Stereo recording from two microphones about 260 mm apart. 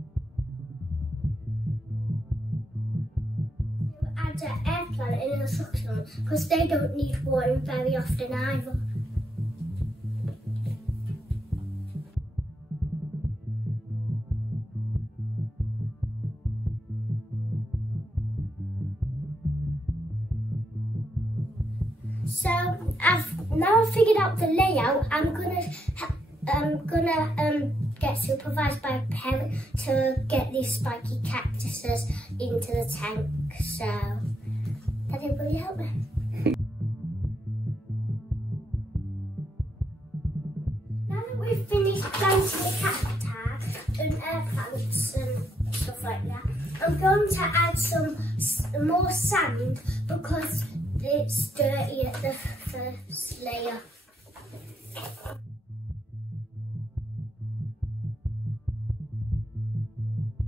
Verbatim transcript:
Add an air planet in a suction because they don't need watering very often either. So I've now I've figured out the layout. I'm gonna I'm gonna um get supervised by a parent to get these spiky cactuses into the tank. So Daddy, will you help me? Now that we've finished planting the cacti and air plants and stuff like that, I'm going to add some more sand because it's dirty at the first layer.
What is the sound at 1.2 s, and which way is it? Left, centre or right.
Music, centre.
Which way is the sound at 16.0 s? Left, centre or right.
Centre.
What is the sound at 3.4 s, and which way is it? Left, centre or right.
Music, centre.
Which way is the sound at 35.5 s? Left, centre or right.
Centre.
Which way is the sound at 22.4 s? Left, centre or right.
Centre.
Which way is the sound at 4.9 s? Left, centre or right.
Centre.